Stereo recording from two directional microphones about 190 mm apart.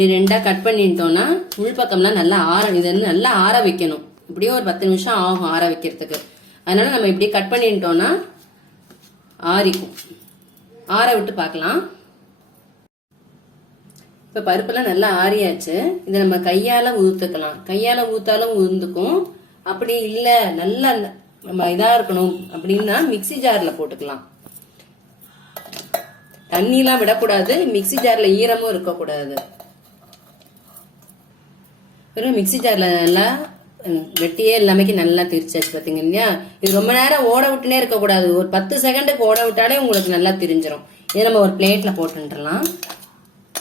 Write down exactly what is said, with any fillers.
ரெண்டா கட் பண்ணிட்டோம்னா உள் பக்கம்லாம் நல்லா ஆற இது வந்து நல்லா ஆற வைக்கணும். இப்படியே ஒரு பத்து நிமிஷம் ஆகும் ஆற வைக்கிறதுக்கு. அதனால நம்ம இப்படி கட் பண்ணிட்டோம்னா ஆறிக்கும். ஆற விட்டு பார்க்கலாம். இப்ப பருப்பெல்லாம் நல்லா ஆறியாச்சு. இதை நம்ம கையால ஊத்துக்கலாம். கையால ஊத்தாலும் ஊந்துக்கும். அப்படி இல்ல நல்லா நம்ம இதா இருக்கணும் அப்படின்னா மிக்சி ஜார்ல போட்டுக்கலாம். தண்ணி எல்லாம் விடக்கூடாது. மிக்சி ஜார்ல ஈரமும் இருக்கக்கூடாது. வெறும் மிக்சி ஜார்ல நல்லா வெட்டியே எல்லாமே நல்லா திரிச்சாச்சு பாத்தீங்க இல்லையா. இது ரொம்ப நேரம் ஓட விட்டுனே இருக்க கூடாது. ஒரு பத்து செகண்டுக்கு ஓட விட்டாலே உங்களுக்கு நல்லா திரிஞ்சிடும். இதை நம்ம ஒரு பிளேட்ல போட்டுலாம்.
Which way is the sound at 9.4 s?
35° left (ahead or behind).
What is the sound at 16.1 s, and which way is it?
Speech, 40° left (ahead or behind).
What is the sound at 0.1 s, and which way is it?
A woman's voice, 30° left (ahead or behind).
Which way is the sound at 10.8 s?
30° left (ahead or behind).